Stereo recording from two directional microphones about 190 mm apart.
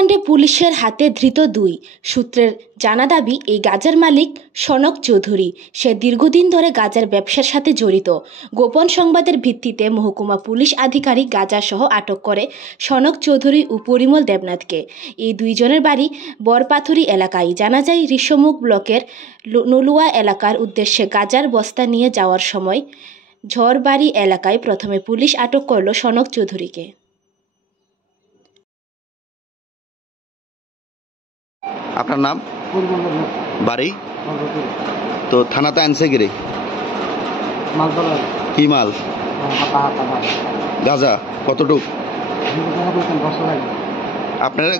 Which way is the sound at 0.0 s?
40° right (ahead or behind).